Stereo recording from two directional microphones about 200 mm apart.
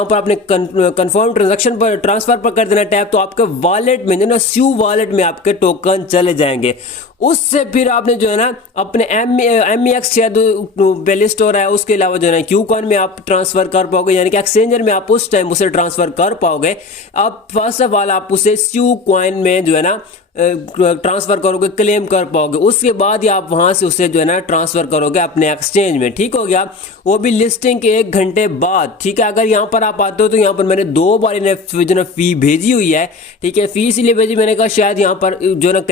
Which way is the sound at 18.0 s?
35° left (ahead or behind).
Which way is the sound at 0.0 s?
35° left (ahead or behind).